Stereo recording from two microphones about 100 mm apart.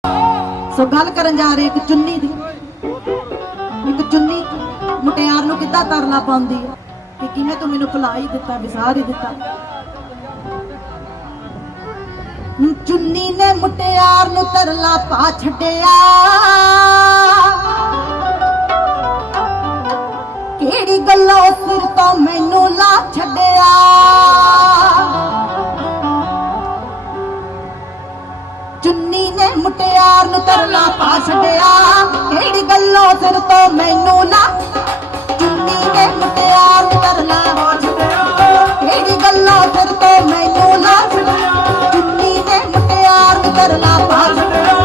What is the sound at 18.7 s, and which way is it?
Music, 25° right (ahead or behind).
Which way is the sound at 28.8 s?
20° right (ahead or behind).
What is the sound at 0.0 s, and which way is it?
A woman's voice, 20° right (ahead or behind).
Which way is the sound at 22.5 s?
20° right (ahead or behind).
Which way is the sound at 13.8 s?
20° right (ahead or behind).